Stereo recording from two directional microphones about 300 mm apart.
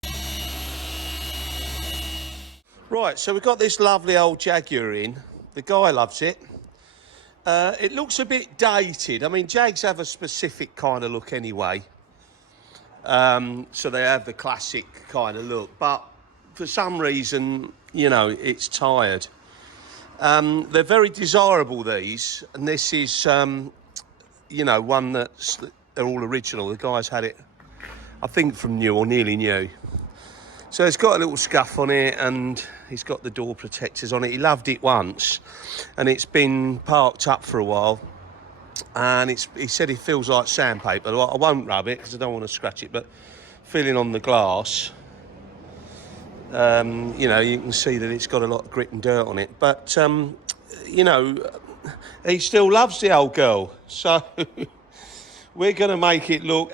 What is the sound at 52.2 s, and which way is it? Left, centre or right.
A man's voice, centre.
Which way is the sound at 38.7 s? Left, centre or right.
Centre.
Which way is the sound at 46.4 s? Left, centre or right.
Centre.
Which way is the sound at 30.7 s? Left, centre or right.
Centre.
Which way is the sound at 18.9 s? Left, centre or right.
Centre.